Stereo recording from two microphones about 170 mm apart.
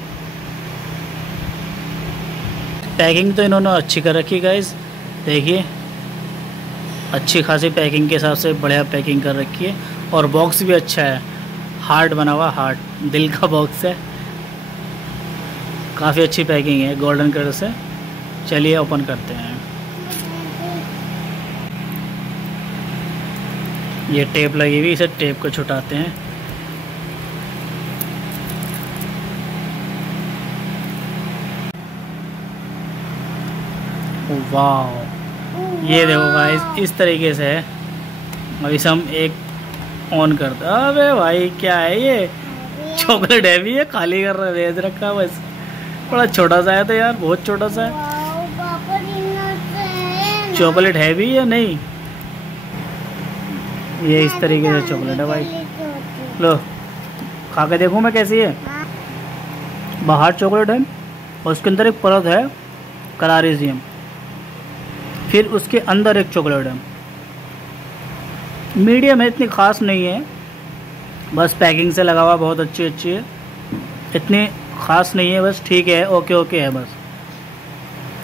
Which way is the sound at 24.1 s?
Centre (ahead or behind).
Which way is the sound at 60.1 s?
10° left (ahead or behind).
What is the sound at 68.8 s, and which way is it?
Speech, 10° left (ahead or behind).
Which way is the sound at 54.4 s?
15° left (ahead or behind).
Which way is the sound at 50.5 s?
5° left (ahead or behind).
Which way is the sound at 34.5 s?
5° left (ahead or behind).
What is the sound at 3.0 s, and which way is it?
Speech, 5° right (ahead or behind).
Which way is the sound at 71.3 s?
15° left (ahead or behind).